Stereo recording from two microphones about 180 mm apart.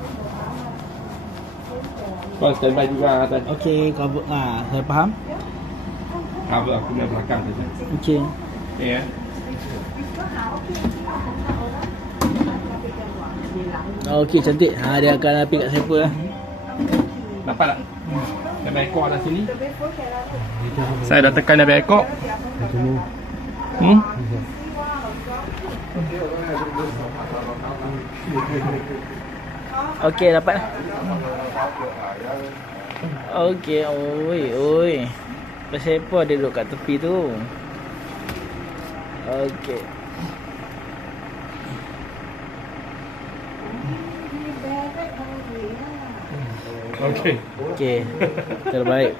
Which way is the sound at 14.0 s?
25° right (ahead or behind).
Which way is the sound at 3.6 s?
40° right (ahead or behind).